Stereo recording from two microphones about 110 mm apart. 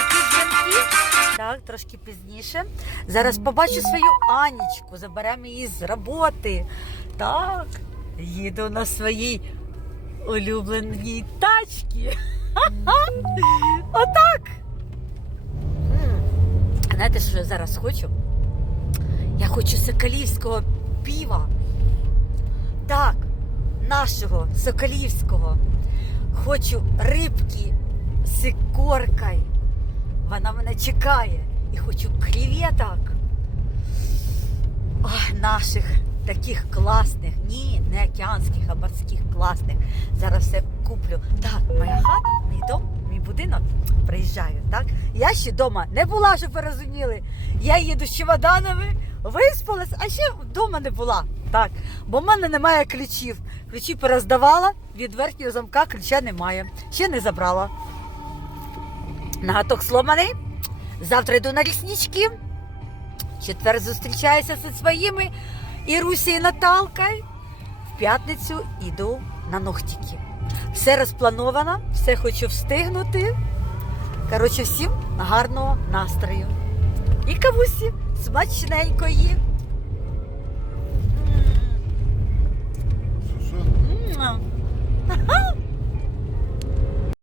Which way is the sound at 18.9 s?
40° left (ahead or behind).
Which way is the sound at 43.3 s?
20° left (ahead or behind).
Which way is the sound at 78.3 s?
25° left (ahead or behind).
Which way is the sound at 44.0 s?
25° left (ahead or behind).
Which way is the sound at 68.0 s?
30° left (ahead or behind).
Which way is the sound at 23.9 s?
25° left (ahead or behind).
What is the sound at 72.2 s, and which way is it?
Speech, 50° left (ahead or behind).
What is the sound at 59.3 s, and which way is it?
Speech, 30° left (ahead or behind).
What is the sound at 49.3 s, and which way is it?
Speech, 25° left (ahead or behind).